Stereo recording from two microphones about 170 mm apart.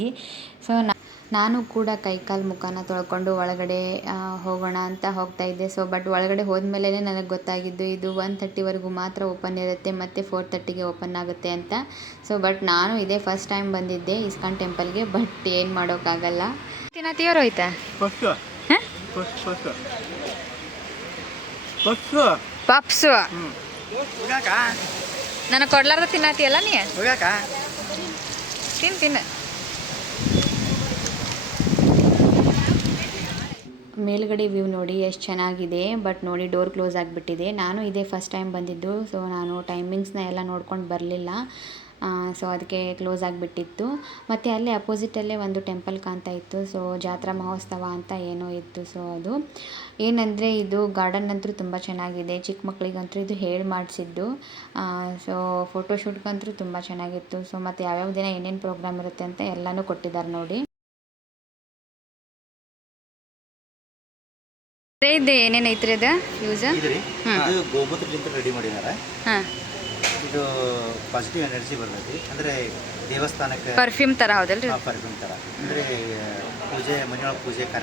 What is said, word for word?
So ನಾನು ಕೂಡ ಕೈಕಾಲು ಮುಖನ ತೊಳ್ಕೊಂಡು ಒಳಗಡೆ ಹೋಗೋಣ ಅಂತ ಹೋಗ್ತಾ ಇದ್ದೆ. ಸೊ ಬಟ್ ಒಳಗಡೆ ಹೋದ್ಮೇಲೆ ನನಗೆ ಗೊತ್ತಾಗಿದ್ದು ಇದು ಒನ್ ತರ್ಟಿವರೆಗೂ ಮಾತ್ರ ಓಪನ್ ಇರುತ್ತೆ ಮತ್ತು ಫೋರ್ ತರ್ಟಿಗೆ ಓಪನ್ ಆಗುತ್ತೆ ಅಂತ. ಸೊ ಬಟ್ ನಾನು ಇದೇ ಫಸ್ಟ್ ಟೈಮ್ ಬಂದಿದ್ದೆ ಇಸ್ಕಾನ್ ಟೆಂಪಲ್ಗೆ. ಬಟ್ ಏನು ಮಾಡೋಕ್ಕಾಗಲ್ಲ. ತಿನ್ನತಿಯವ್ರು ಹೋಯ್ತಾ ಪಪ್ಸು ನನಗೆ ಕೊಡ್ಲಾರ್ದ ತಿನ್ನತಿಯಲ್ಲ ನೀ ತಿನ್ ತಿನ್ನ. ಮೇಲ್ಗಡೆ ವ್ಯೂ ನೋಡಿ ಎಷ್ಟು ಚೆನ್ನಾಗಿದೆ. ಬಟ್ ನೋಡಿ ಡೋರ್ ಕ್ಲೋಸ್ ಆಗಿಬಿಟ್ಟಿದೆ. ನಾನು ಇದೇ ಫಸ್ಟ್ ಟೈಮ್ ಬಂದಿದ್ದು. ಸೊ ನಾನು ಟೈಮಿಂಗ್ಸ್ನ ಎಲ್ಲ ನೋಡ್ಕೊಂಡು ಬರಲಿಲ್ಲ. ಸೊ ಅದಕ್ಕೆ ಕ್ಲೋಸ್ ಆಗಿಬಿಟ್ಟಿತ್ತು. ಮತ್ತು ಅಲ್ಲೇ ಅಪೋಸಿಟಲ್ಲೇ ಒಂದು ಟೆಂಪಲ್ ಕಾಣ್ತಾ ಇತ್ತು. ಸೊ ಜಾತ್ರಾ ಮಹೋತ್ಸವ ಅಂತ ಏನೋ ಇತ್ತು. ಸೊ ಅದು ಏನಂದರೆ ಇದು ಗಾರ್ಡನ್ ಅಂತೂ ತುಂಬ ಚೆನ್ನಾಗಿದೆ. ಚಿಕ್ಕ ಮಕ್ಕಳಿಗಂತೂ ಇದು ಹೇಳಿ ಮಾಡಿಸಿದ್ದು. ಸೊ ಫೋಟೋಶೂಟ್ಗಂತೂ ತುಂಬ ಚೆನ್ನಾಗಿತ್ತು. ಸೊ ಮತ್ತು ಯಾವ್ಯಾವ ದಿನ ಏನೇನು ಪ್ರೋಗ್ರಾಮ್ ಇರುತ್ತೆ ಅಂತ ಎಲ್ಲನೂ ಕೊಟ್ಟಿದ್ದಾರೆ ನೋಡಿ. ಇದು ಏನೇನೈತ್ರಿ ಅದು ಯೂಸ್? ಇದು ಗೋಮೂತ್ರದಿಂದ ರೆಡಿ ಮಾಡಿದ್ದಾರೆ. ಹಾಂ, ಇದು ಪಾಸಿಟಿವ್ ಎನರ್ಜಿ ಬರ್ತೈತಿ. ಅಂದರೆ ದೇವಸ್ಥಾನಕ್ಕೆ ಪರ್ಫ್ಯೂಮ್ ಥರ ಹೌದಲ್ರಿ? ಪರ್ಫ್ಯೂಮ್ ಥರ ಅಂದರೆ ಪೂಜೆ ಮನೆಯೊಳಗೆ ಪೂಜೆ ಕಾರ್ಯ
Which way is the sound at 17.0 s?
Centre (ahead or behind).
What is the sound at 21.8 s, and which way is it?
Speech, 15° left (ahead or behind).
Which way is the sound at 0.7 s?
35° right (ahead or behind).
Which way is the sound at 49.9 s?
30° right (ahead or behind).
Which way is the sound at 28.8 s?
15° right (ahead or behind).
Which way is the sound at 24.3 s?
5° left (ahead or behind).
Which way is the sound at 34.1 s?
30° right (ahead or behind).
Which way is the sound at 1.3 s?
25° right (ahead or behind).